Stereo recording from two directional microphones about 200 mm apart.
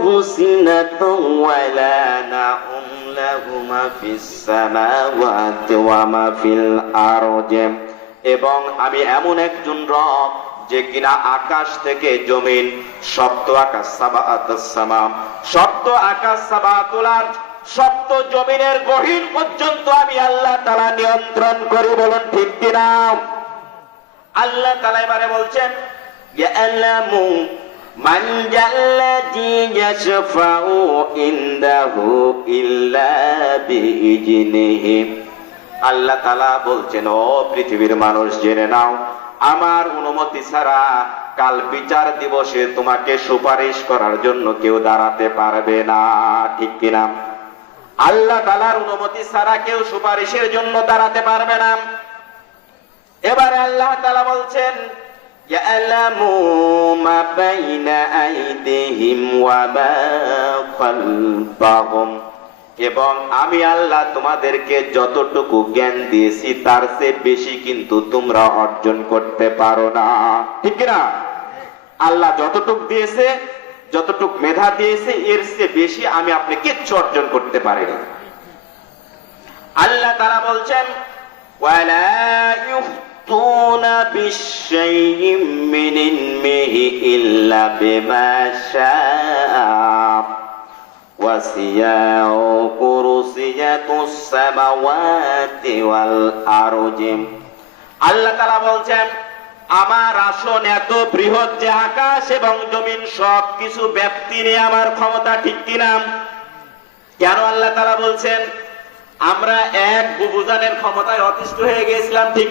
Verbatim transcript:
سنة ولا نعم له ما في السماوات وما في الأرض এবং আমি এমন একজন রব যে কিনা আকাশ থেকে জমিন সপ্ত আকাশ সাবাআতুস সামাম সপ্ত আকাশ সাবাতুল আরদ সপ্ত জমিনের গহীন পর্যন্ত আমি আল্লাহ তাআলা নিয়ন্ত্রণ করি বলুন ঠিক কিনা আল্লাহ তাআলা এবারে বলছেন ইয়ালামু মান জাল্লাযী ইয়াশফাউ ইনদাহু ইল্লা বিইজনিহি আল্লাহ তাআলা বলছেন ও পৃথিবীর মানুষ জেনে নাও আমার অনুমতি ছাড়া কাল বিচার দিবসে তোমাকে সুপারিশ করার জন্য কেউ দাঁড়াতে পারবে না ঠিক কিনা আল্লাহ তাআলার অনুমতি ছাড়া কেউ সুপারিশের জন্য দাঁড়াতে পারবে না এবারে আল্লাহ তাআলা বলছেন ইয়ালামু মা বাইনা আইদিহিম ওয়া মা খালফাহুম এবং আমি আল্লাহ তোমাদেরকে যতটুকু জ্ঞান দিয়েছি তার চেয়ে বেশি কিন্তু তোমরা অর্জন করতে পারো না ঠিক না আল্লাহ যতটুকু দিয়েছে যতটুকু মেধা দিয়েছে এর চেয়ে বেশি আমি আপনি কিচ্ছু অর্জন করতে পারি না আল্লাহ তাআলা বলছেন ওয়ালা ইউতুনা বিশাইইম মিন ইলমিহি ইল্লা বিমা শাআ وسع كرسيه السماوات والارض আল্লাহ তাআলা বলছেন আমার আসন এত বৃহৎ যে আকাশ এবং জমিন সবকিছু ব্যাপ্তি নিয়ে আমার ক্ষমতা ঠিক কিনা কেন আল্লাহ তাআলা বলছেন আমরা এক বুবুজানের ক্ষমতায় অতিষ্ঠ হয়ে গিয়েছিলাম ঠিক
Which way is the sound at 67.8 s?
20° left (ahead or behind).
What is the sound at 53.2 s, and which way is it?
Mantra, 20° left (ahead or behind).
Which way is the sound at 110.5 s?
20° left (ahead or behind).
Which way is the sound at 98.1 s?
20° left (ahead or behind).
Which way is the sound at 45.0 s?
20° left (ahead or behind).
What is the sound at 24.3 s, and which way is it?
Music, 20° left (ahead or behind).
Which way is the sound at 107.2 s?
20° left (ahead or behind).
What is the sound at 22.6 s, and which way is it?
Speech, 20° left (ahead or behind).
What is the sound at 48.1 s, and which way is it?
Mantra, 20° left (ahead or behind).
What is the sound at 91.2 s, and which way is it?
A man's voice, 20° left (ahead or behind).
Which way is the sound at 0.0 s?
20° left (ahead or behind).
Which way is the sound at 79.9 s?
20° left (ahead or behind).